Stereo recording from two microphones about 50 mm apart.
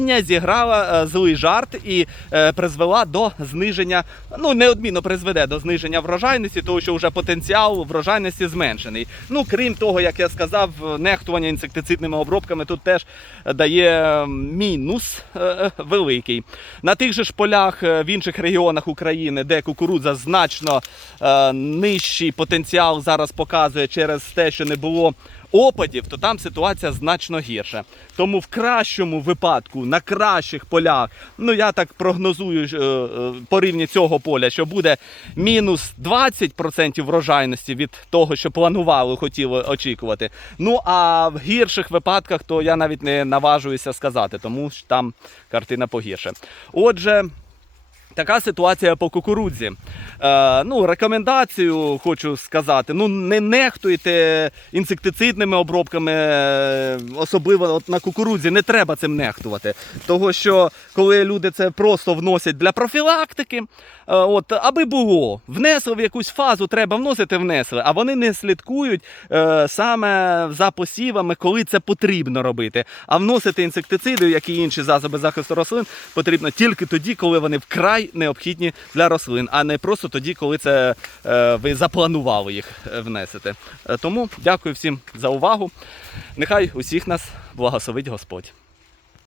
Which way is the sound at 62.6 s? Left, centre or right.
Right.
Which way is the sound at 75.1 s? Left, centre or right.
Right.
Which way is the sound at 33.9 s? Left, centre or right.
Right.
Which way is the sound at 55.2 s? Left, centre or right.
Right.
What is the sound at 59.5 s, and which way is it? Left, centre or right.
Speech, right.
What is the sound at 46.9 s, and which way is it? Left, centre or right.
Speech, right.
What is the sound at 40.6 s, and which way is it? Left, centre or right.
Speech, right.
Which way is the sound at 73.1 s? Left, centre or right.
Right.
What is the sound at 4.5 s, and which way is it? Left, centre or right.
Speech, centre.